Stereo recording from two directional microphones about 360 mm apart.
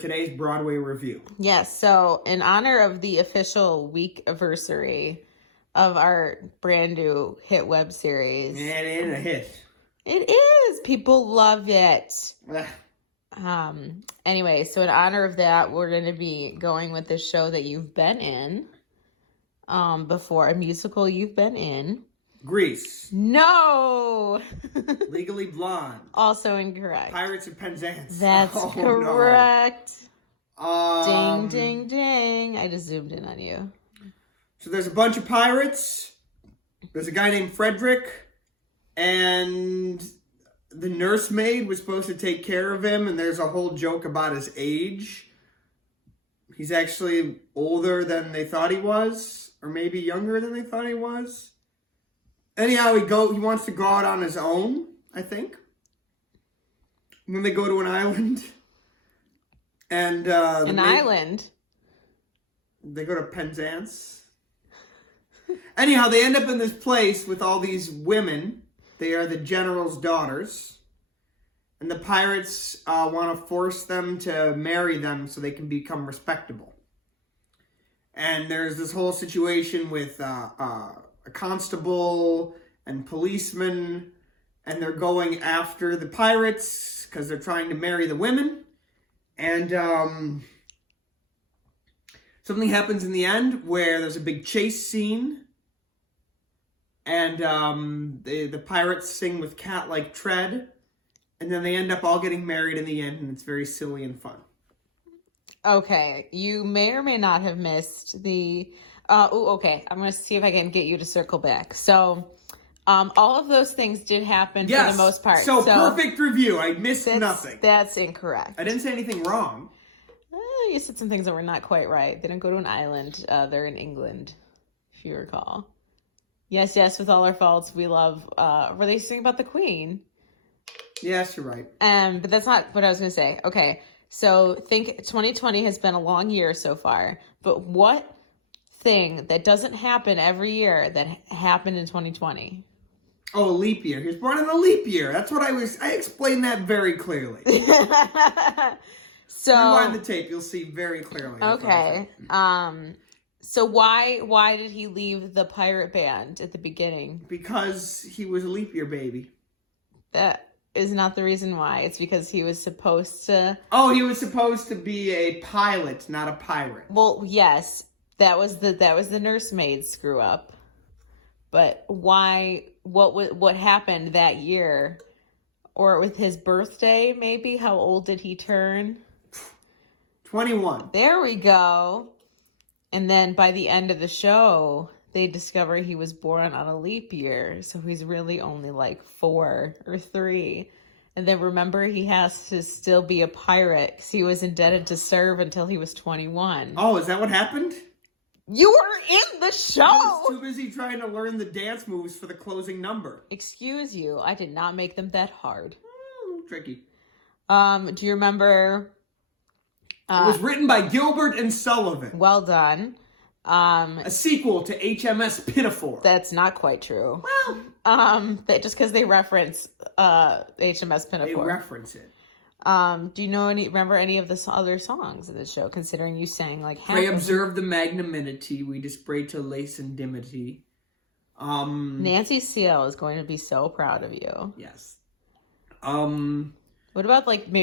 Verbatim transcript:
today's Broadway review. Yes, so in honor of the official week anniversary of our brand new hit web series. Man, it is a hit. It is. People love it. um. Anyway, so in honor of that, we're going to be going with the show that you've been in um, before, a musical you've been in. Grease. No. Legally Blonde. Also incorrect. Pirates of Penzance. That's oh, correct. No. Um, ding, ding, ding. I just zoomed in on you. So there's a bunch of pirates. There's a guy named Frederick. And the nursemaid was supposed to take care of him. And there's a whole joke about his age. He's actually older than they thought he was. Or maybe younger than they thought he was. Anyhow, he go. He wants to go out on his own, I think. And then they go to an island. And uh, An main, island? They go to Penzance. Anyhow, they end up in this place with all these women. They are the general's daughters. And the pirates uh, want to force them to marry them so they can become respectable. And there's this whole situation with uh, uh, a constable and policemen. And they're going after the pirates because they're trying to marry the women. And um, something happens in the end where there's a big chase scene. And um, the, the pirates sing with cat-like tread. And then they end up all getting married in the end. And it's very silly and fun. Okay. You may or may not have missed the... Uh, ooh, okay. I'm going to see if I can get you to circle back. So... Um, all of those things did happen yes. for the most part. So, so perfect review. I missed that's, nothing. That's incorrect. I didn't say anything wrong. Uh, you said some things that were not quite right. They didn't go to an island. Uh, they're in England, if you recall. Yes, yes, with all our faults, we love... Uh, were they singing about the Queen? Yes, you're right. Um, but that's not what I was going to say. Okay, so think twenty twenty has been a long year so far. But what thing that doesn't happen every year that happened in twenty twenty? Oh, a leap year. He was born in a leap year. That's what I was... I explained that very clearly. So... Rewind the tape. You'll see very clearly. Okay. Um. So why why did he leave the pirate band at the beginning? Because he was a leap year baby. That is not the reason why. It's because he was supposed to... Oh, he was supposed to be a pilot, not a pirate. Well, yes. That was the that was the nursemaid screw up. But why... What what happened that year, or with his birthday, maybe? How old did he turn? twenty-one. There we go. And then by the end of the show, they discover he was born on a leap year, so he's really only like four or three. And then remember, he has to still be a pirate because he was indebted to serve until he was twenty-one. Oh, is that what happened? You were in the show! I was too busy trying to learn the dance moves for the closing number. Excuse you, I did not make them that hard. Mm, tricky. Um, do you remember... Uh, it was written by Gilbert and Sullivan. Well done. Um, a sequel to H M S Pinafore. That's not quite true. Well... Um, that just because they reference uh, H M S Pinafore. They reference it. Um, do you know any, remember any of the other songs of the show, considering you sang like half? Pray observe the magnanimity, we display to lace indemnity. Um, Nancy Seal is going to be so proud of you. Yes. Um, what about like maybe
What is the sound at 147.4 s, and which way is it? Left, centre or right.
A woman's voice, centre.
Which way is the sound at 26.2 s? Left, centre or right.
Centre.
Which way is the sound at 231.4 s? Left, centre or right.
Centre.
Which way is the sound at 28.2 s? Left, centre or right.
Centre.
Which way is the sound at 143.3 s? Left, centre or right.
Centre.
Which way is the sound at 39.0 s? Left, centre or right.
Centre.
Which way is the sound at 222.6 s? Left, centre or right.
Centre.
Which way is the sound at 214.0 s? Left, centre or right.
Centre.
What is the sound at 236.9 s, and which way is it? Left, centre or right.
Speech, centre.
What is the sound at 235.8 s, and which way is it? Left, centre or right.
Speech, centre.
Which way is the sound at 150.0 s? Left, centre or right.
Centre.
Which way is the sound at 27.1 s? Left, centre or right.
Centre.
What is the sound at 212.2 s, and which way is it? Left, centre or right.
A woman's voice, centre.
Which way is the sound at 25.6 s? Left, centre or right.
Centre.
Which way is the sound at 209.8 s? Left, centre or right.
Centre.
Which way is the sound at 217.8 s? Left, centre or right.
Centre.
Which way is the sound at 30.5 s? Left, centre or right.
Centre.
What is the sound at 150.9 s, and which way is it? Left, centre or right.
A woman's voice, centre.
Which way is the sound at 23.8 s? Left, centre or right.
Centre.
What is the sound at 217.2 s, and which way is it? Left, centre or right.
Speech, centre.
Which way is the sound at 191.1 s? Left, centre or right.
Centre.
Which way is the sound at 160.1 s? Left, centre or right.
Centre.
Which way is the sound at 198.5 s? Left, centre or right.
Centre.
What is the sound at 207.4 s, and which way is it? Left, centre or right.
A woman's voice, centre.